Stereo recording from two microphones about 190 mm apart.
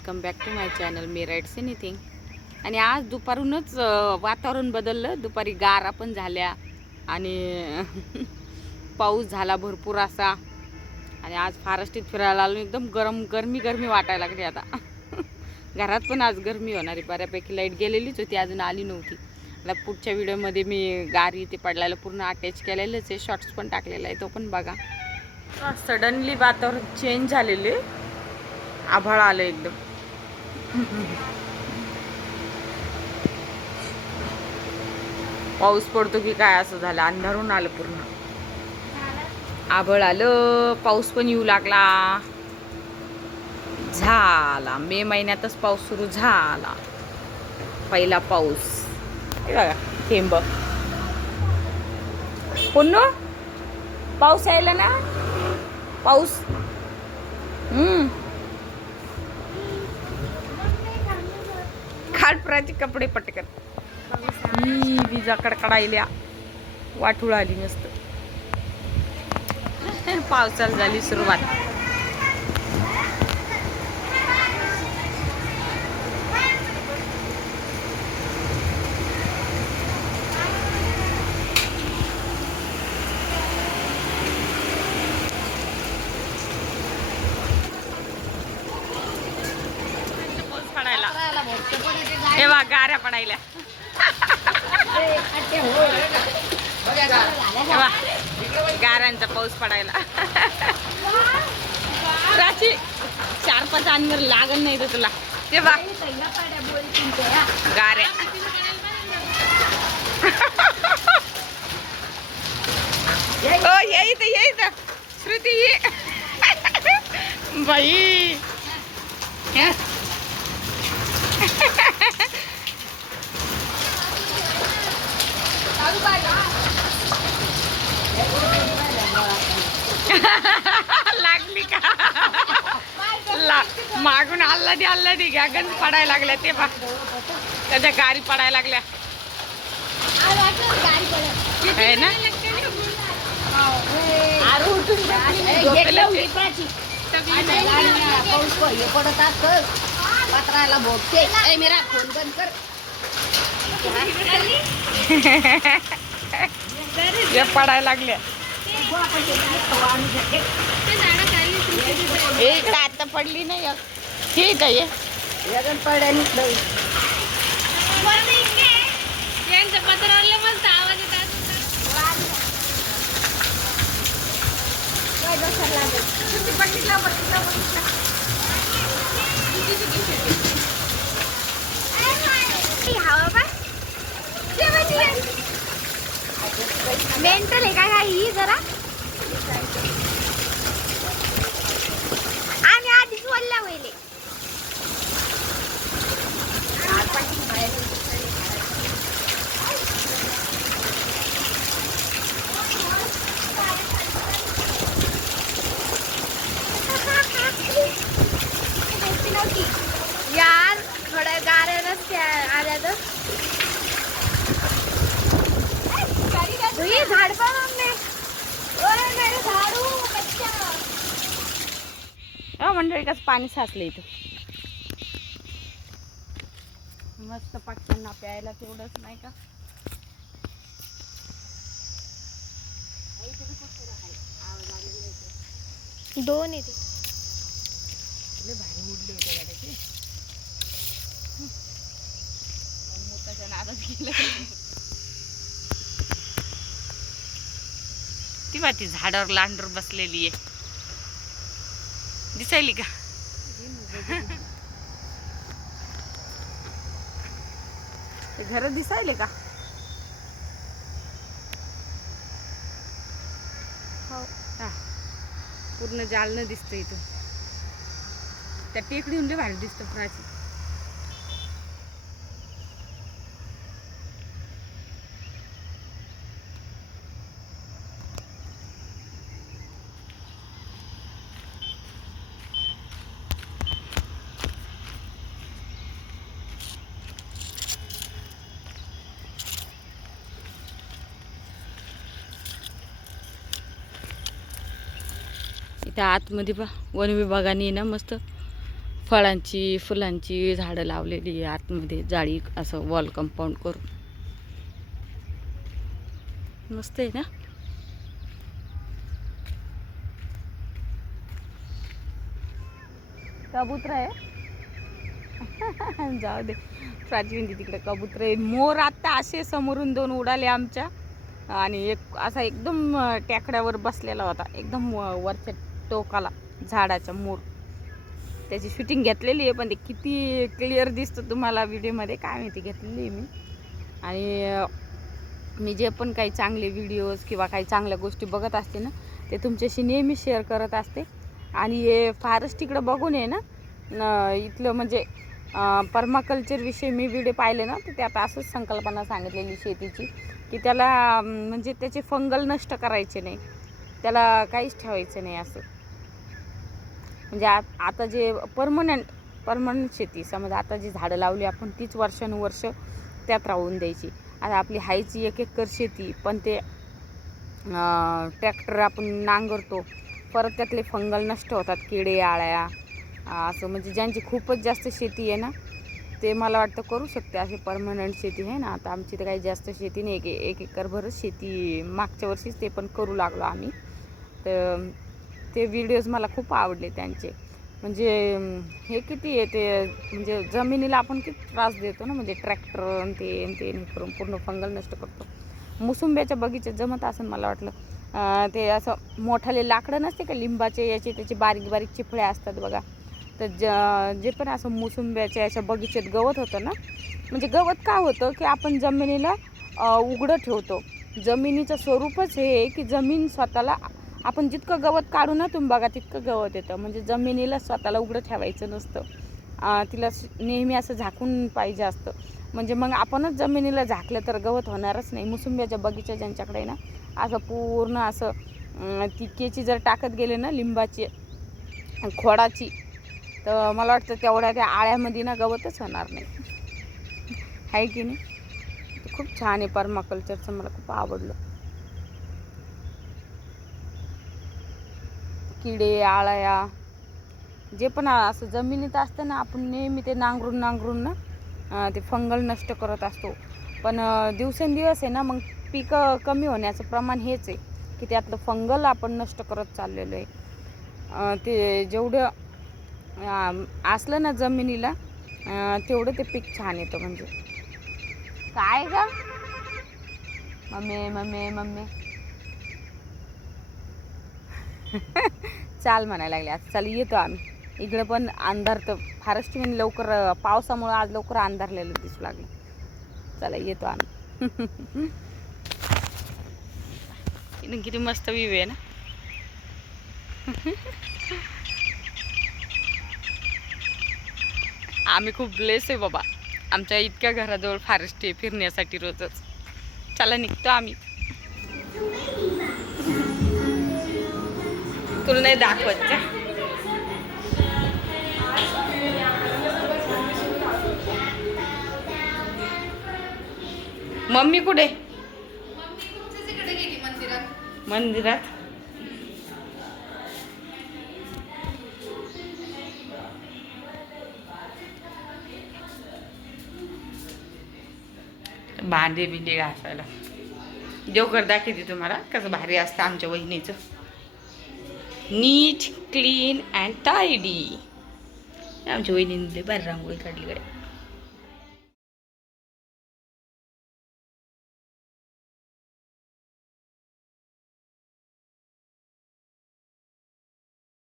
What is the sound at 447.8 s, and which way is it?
Speech, 15° right (ahead or behind).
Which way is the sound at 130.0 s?
10° right (ahead or behind).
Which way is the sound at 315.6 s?
10° right (ahead or behind).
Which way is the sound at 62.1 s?
5° left (ahead or behind).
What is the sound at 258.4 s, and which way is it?
Speech, 20° right (ahead or behind).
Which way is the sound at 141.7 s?
5° right (ahead or behind).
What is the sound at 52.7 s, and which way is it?
Speech, 10° right (ahead or behind).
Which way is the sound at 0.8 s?
Centre (ahead or behind).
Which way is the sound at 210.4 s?
Centre (ahead or behind).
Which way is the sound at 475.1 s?
10° right (ahead or behind).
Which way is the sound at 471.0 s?
20° right (ahead or behind).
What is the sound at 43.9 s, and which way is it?
Speech, centre (ahead or behind).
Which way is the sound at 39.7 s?
Centre (ahead or behind).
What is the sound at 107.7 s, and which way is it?
Speech, 5° right (ahead or behind).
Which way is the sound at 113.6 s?
5° right (ahead or behind).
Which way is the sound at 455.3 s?
10° right (ahead or behind).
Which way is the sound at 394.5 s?
15° right (ahead or behind).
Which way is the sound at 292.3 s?
25° right (ahead or behind).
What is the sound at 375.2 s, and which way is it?
Speech, 15° right (ahead or behind).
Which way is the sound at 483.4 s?
10° right (ahead or behind).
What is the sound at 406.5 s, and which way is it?
Speech, centre (ahead or behind).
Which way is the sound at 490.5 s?
Centre (ahead or behind).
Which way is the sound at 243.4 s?
40° right (ahead or behind).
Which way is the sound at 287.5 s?
25° right (ahead or behind).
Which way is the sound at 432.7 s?
55° right (ahead or behind).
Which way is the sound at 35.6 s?
5° right (ahead or behind).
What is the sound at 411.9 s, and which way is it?
Speech, centre (ahead or behind).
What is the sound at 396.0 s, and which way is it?
Speech, 10° right (ahead or behind).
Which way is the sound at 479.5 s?
10° right (ahead or behind).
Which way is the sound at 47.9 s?
5° left (ahead or behind).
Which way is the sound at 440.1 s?
15° right (ahead or behind).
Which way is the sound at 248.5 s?
10° right (ahead or behind).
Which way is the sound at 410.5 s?
10° left (ahead or behind).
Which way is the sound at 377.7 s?
5° right (ahead or behind).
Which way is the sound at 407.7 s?
10° right (ahead or behind).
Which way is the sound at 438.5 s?
55° right (ahead or behind).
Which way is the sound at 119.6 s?
10° right (ahead or behind).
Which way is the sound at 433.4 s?
15° right (ahead or behind).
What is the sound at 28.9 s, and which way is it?
Speech, 10° right (ahead or behind).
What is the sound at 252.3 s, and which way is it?
Speech, 5° right (ahead or behind).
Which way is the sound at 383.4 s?
15° right (ahead or behind).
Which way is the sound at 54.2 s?
15° right (ahead or behind).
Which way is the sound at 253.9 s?
5° right (ahead or behind).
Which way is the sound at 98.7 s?
10° right (ahead or behind).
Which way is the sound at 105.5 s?
5° right (ahead or behind).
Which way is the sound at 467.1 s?
55° right (ahead or behind).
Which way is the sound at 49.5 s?
10° right (ahead or behind).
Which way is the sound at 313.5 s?
10° right (ahead or behind).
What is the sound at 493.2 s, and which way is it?
Bird, 30° right (ahead or behind).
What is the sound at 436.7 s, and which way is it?
Rodents, 55° right (ahead or behind).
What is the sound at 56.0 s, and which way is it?
Speech, 15° right (ahead or behind).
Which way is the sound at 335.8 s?
10° right (ahead or behind).